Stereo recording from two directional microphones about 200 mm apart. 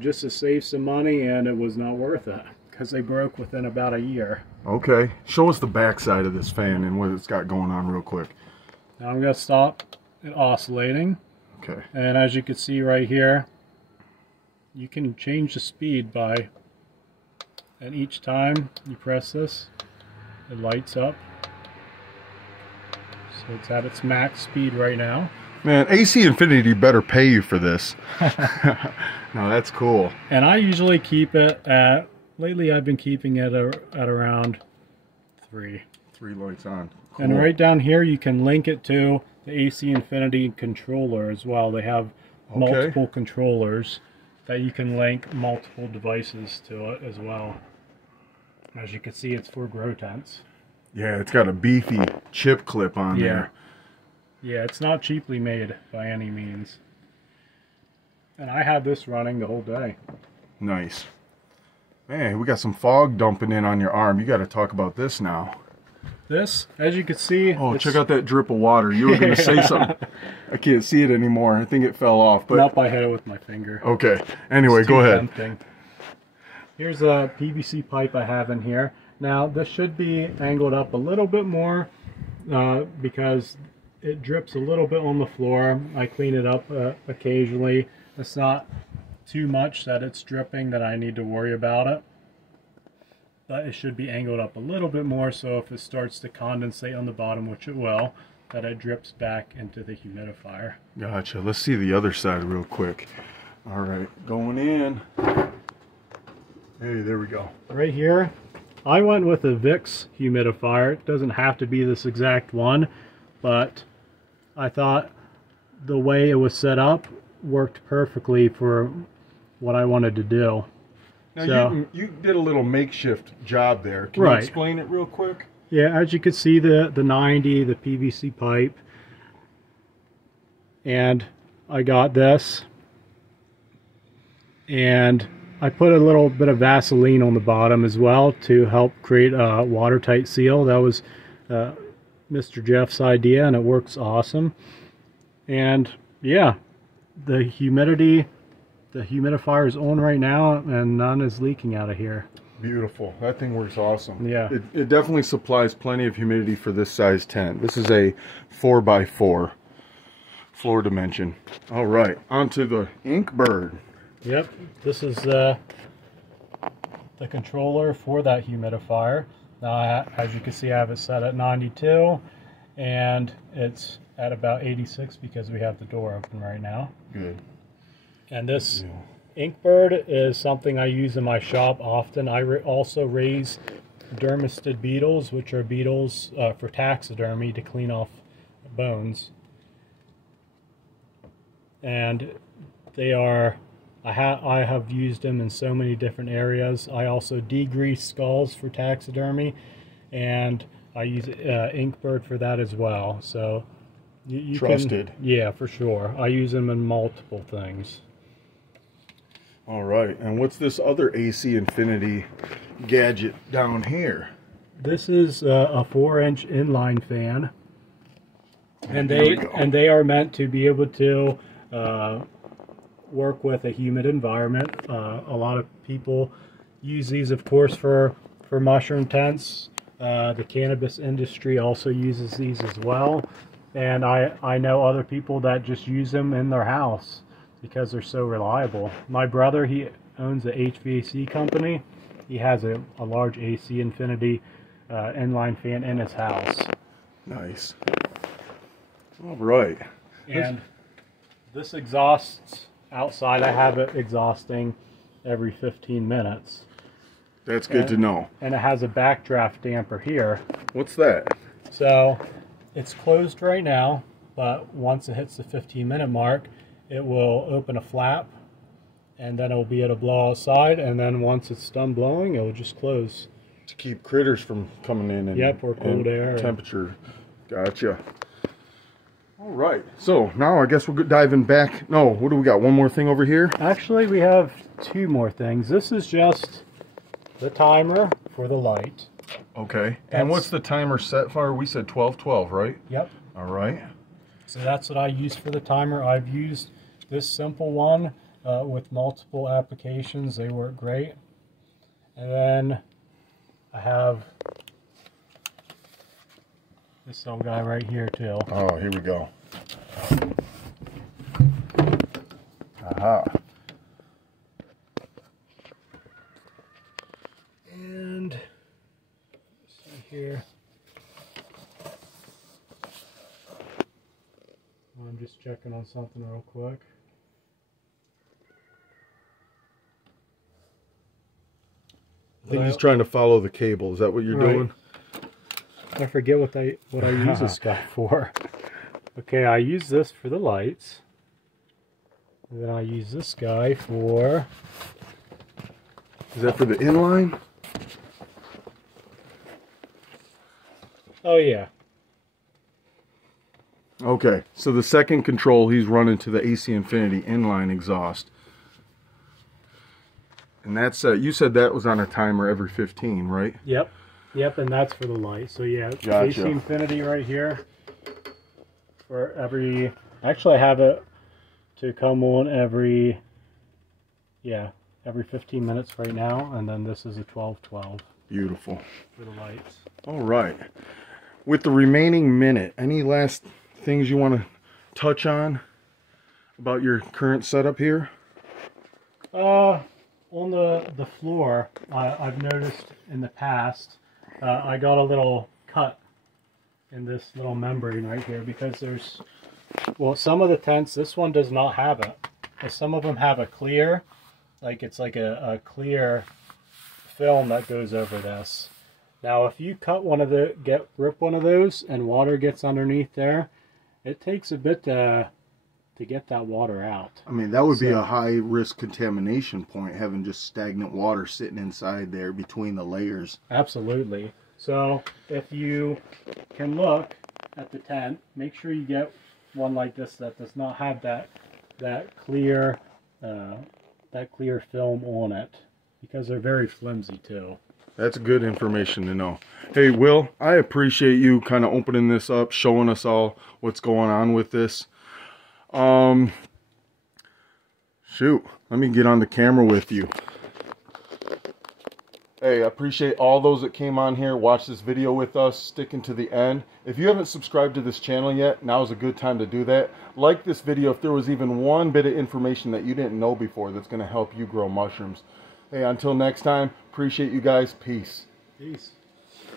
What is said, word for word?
just to save some money, and it was not worth it because they broke within about a year. Okay, show us the back side of this fan and what it's got going on real quick. Now I'm going to stop it oscillating. Okay. And as you can see right here, you can change the speed by, and each time you press this, it lights up. So it's at its max speed right now. Man, A C Infinity better pay you for this. No, that's cool. And I usually keep it at, lately I've been keeping it at around three. Three lights on. Cool. And right down here you can link it to the A C Infinity controller as well. They have multiple okay. controllers that you can link multiple devices to it as well. As you can see, it's for Grotense. Yeah, it's got a beefy chip clip on yeah. there. Yeah, it's not cheaply made by any means. And I had this running the whole day. Nice. Man, we got some fog dumping in on your arm. You got to talk about this now. This, as you can see... Oh, check out that drip of water. You were going to say something. I can't see it anymore. I think it fell off. But Nope, I hit it with my finger. Okay. Anyway, go ahead. Tempting. Here's a P V C pipe I have in here. Now, this should be angled up a little bit more uh, because it drips a little bit on the floor. I clean it up uh, occasionally. It's not too much that it's dripping that I need to worry about it. But it should be angled up a little bit more so if it starts to condensate on the bottom, which it will, that it drips back into the humidifier. Gotcha. Let's see the other side real quick. All right, going in. Hey, there we go. Right here, I went with a Vicks humidifier. It doesn't have to be this exact one, but I thought the way it was set up worked perfectly for what I wanted to do. Now so, you, you did a little makeshift job there. Can right. you explain it real quick? Yeah, as you can see, the, the ninety, the P V C pipe, and I got this, and I put a little bit of Vaseline on the bottom as well to help create a watertight seal. That was uh, Mister Jeff's idea, and it works awesome. And yeah, the humidity, the humidifier is on right now, and none is leaking out of here. Beautiful. That thing works awesome. Yeah. It, it definitely supplies plenty of humidity for this size tent. This is a four by four floor dimension. All right, onto the Inkbird. Yep, this is uh, the controller for that humidifier. Now, as you can see, I have it set at ninety-two, and it's at about eighty-six because we have the door open right now. Good. And this yeah. Inkbird is something I use in my shop often. I also raise dermestid beetles, which are beetles uh, for taxidermy to clean off bones. And they are... I, ha I have used them in so many different areas. I also degrease skulls for taxidermy, and I use uh, Inkbird for that as well. So you, you trusted. Can, yeah, for sure. I use them in multiple things. All right, and what's this other A C Infinity gadget down here? This is uh, a four-inch inline fan, and they and they are meant to be able to. Uh, work with a humid environment. Uh, a lot of people use these, of course, for for mushroom tents. Uh, the cannabis industry also uses these as well, and I I know other people that just use them in their house because they're so reliable. My brother, he owns an H V A C company. He has a, a large A C Infinity uh, inline fan in his house. Nice. All right. And This exhausts outside. I have it exhausting every fifteen minutes. That's good and, to know. And it has a backdraft damper here. What's that? So it's closed right now, but once it hits the fifteen minute mark, it will open a flap, and then it will be able to blow outside, and then once it's done blowing, it will just close. To keep critters from coming in and, yep, or cold and air. Temperature. And... Gotcha. All right. So now I guess we'll go diving back. No, what do we got? One more thing over here? Actually, we have two more things. This is just the timer for the light. Okay. That's... And what's the timer set for? We said twelve twelve, right? Yep. All right. So that's what I use for the timer. I've used this simple one uh, with multiple applications. They work great. And then I have this little guy right here too. Oh, here we go. Aha. And let's see here. I'm just checking on something real quick. I think he's trying to follow the cable. Is that what you're right. doing? I forget what I what I use this guy for. Okay, I use this for the lights. And then I use this guy for... Is that for the inline? Oh, yeah. Okay, so the second control he's running to the A C Infinity inline exhaust. And that's, uh, you said that was on a timer every fifteen, right? Yep. Yep, and that's for the light. So yeah, gotcha. A C Infinity right here. For every, actually I have it to come on every, yeah, every fifteen minutes right now. And then this is a twelve twelve. Beautiful. For the lights. All right. With the remaining minute, any last things you want to touch on about your current setup here? Uh, on the, the floor, uh, I've noticed in the past, uh, I got a little cut in this little membrane right here because there's, well, some of the tents, this one does not have it. But some of them have a clear, like it's like a, a clear film that goes over this. Now, if you cut one of the, get rip one of those and water gets underneath there, it takes a bit to, to get that water out. I mean, that would so, be a high-risk contamination point, having just stagnant water sitting inside there between the layers. Absolutely. So, if you can look at the tent, make sure you get one like this that does not have that that clear uh, that clear film on it, because they're very flimsy too. That's good information to know. Hey, Will, I appreciate you kind of opening this up, showing us all what's going on with this. Um, shoot, let me get on the camera with you. Hey, I appreciate all those that came on here, watched this video with us, sticking to the end. If you haven't subscribed to this channel yet, now is a good time to do that. Like this video if there was even one bit of information that you didn't know before that's going to help you grow mushrooms. Hey, until next time, appreciate you guys. Peace. Peace.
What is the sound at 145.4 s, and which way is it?
Speech, 10° left (ahead or behind).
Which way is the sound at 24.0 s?
55° right (ahead or behind).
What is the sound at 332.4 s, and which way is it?
Speech, 25° left (ahead or behind).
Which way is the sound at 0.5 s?
55° right (ahead or behind).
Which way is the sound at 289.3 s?
Centre (ahead or behind).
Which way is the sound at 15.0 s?
55° right (ahead or behind).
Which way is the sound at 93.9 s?
55° right (ahead or behind).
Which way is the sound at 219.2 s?
20° left (ahead or behind).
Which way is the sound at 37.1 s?
55° right (ahead or behind).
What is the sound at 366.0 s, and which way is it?
Speech, centre (ahead or behind).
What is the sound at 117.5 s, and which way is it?
A man's voice, 5° right (ahead or behind).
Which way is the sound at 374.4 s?
35° left (ahead or behind).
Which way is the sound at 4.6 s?
10° right (ahead or behind).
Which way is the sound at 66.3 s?
70° right (ahead or behind).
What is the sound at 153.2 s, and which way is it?
Speech, 45° left (ahead or behind).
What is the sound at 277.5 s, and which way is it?
Speech, 15° left (ahead or behind).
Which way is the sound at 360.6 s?
5° left (ahead or behind).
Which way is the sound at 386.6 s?
10° left (ahead or behind).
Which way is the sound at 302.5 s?
35° left (ahead or behind).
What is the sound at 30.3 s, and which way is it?
Speech, 60° right (ahead or behind).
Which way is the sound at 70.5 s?
25° left (ahead or behind).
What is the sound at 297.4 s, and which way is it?
Speech, 30° left (ahead or behind).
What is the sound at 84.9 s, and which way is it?
Speech, 50° right (ahead or behind).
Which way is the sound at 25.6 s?
Centre (ahead or behind).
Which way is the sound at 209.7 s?
45° left (ahead or behind).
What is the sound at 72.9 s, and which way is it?
Speech, 65° right (ahead or behind).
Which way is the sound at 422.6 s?
15° right (ahead or behind).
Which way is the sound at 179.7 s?
40° left (ahead or behind).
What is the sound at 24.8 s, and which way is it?
Speech, 75° right (ahead or behind).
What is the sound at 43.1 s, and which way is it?
Speech, 65° right (ahead or behind).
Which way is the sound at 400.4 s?
35° right (ahead or behind).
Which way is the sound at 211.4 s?
35° left (ahead or behind).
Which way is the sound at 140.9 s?
5° right (ahead or behind).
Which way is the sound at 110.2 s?
5° right (ahead or behind).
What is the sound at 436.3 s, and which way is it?
Speech, 50° right (ahead or behind).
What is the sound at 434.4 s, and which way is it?
Speech, 35° right (ahead or behind).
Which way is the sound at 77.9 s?
20° right (ahead or behind).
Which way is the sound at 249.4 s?
10° left (ahead or behind).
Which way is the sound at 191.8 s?
40° left (ahead or behind).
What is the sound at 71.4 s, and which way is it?
Speech, 40° left (ahead or behind).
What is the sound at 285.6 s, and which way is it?
Speech, 10° left (ahead or behind).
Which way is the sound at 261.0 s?
5° left (ahead or behind).